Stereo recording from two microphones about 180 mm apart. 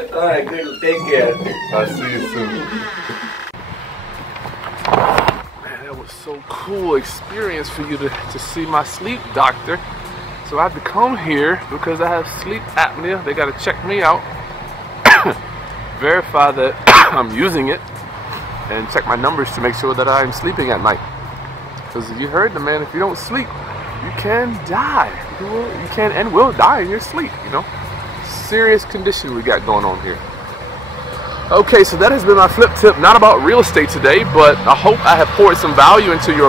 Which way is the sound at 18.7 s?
15° right (ahead or behind).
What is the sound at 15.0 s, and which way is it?
Throat clearing, 5° right (ahead or behind).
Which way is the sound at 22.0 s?
20° right (ahead or behind).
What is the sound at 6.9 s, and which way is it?
Speech, centre (ahead or behind).